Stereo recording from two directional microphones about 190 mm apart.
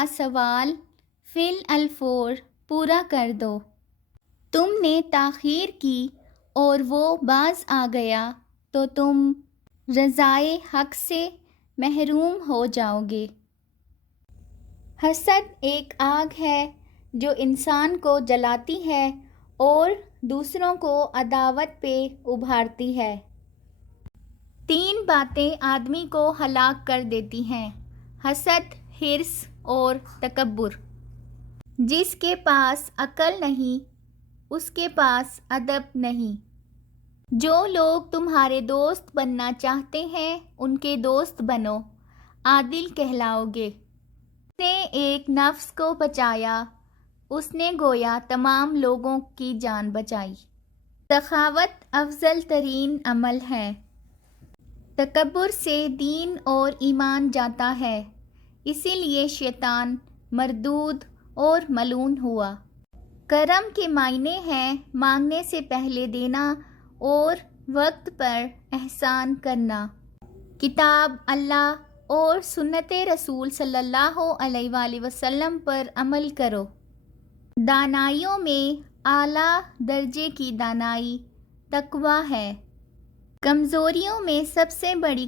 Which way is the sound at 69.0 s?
20° left (ahead or behind).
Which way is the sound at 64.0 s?
15° left (ahead or behind).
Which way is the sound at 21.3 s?
25° left (ahead or behind).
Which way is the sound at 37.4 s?
25° left (ahead or behind).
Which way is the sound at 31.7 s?
15° right (ahead or behind).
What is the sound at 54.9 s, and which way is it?
A woman's voice, 20° left (ahead or behind).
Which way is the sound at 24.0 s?
Centre (ahead or behind).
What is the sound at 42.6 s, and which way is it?
A woman's voice, 30° left (ahead or behind).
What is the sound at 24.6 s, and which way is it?
A child's voice, 20° left (ahead or behind).